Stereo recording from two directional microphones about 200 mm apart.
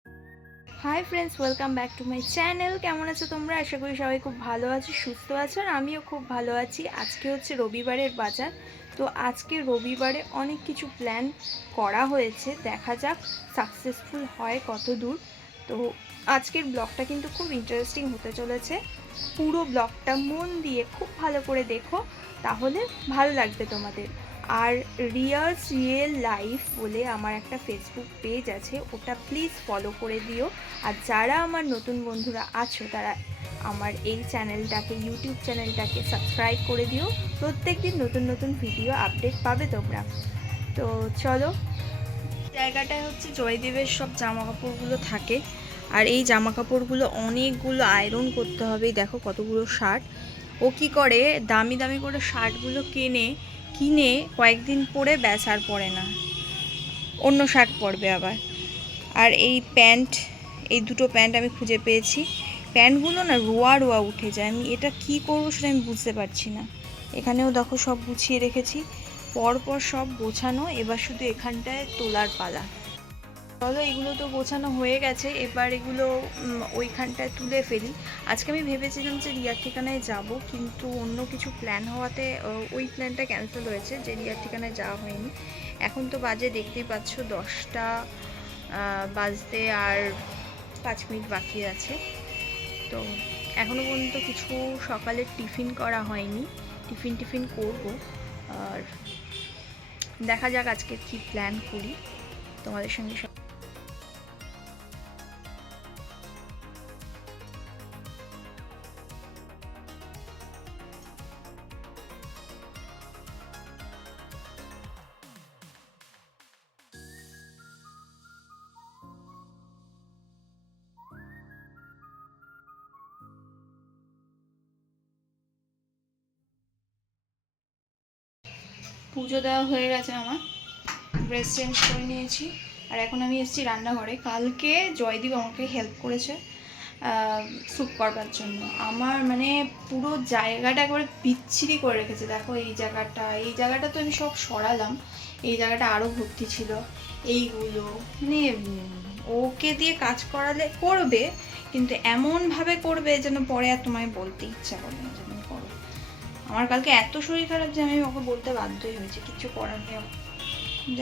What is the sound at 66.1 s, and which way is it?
Speech, centre (ahead or behind).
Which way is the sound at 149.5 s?
Centre (ahead or behind).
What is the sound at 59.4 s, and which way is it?
Speech, 5° right (ahead or behind).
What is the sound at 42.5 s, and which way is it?
A woman's voice, 5° left (ahead or behind).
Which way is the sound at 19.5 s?
5° right (ahead or behind).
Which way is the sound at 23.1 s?
10° right (ahead or behind).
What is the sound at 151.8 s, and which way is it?
A woman's voice, centre (ahead or behind).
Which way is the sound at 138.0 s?
10° right (ahead or behind).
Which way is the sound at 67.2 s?
15° left (ahead or behind).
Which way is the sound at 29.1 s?
5° right (ahead or behind).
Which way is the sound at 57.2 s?
Centre (ahead or behind).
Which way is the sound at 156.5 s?
Centre (ahead or behind).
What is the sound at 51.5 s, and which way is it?
Speech, centre (ahead or behind).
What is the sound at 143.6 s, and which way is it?
A woman's voice, 15° left (ahead or behind).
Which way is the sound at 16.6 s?
Centre (ahead or behind).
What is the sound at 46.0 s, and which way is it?
Speech, centre (ahead or behind).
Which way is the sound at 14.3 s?
5° right (ahead or behind).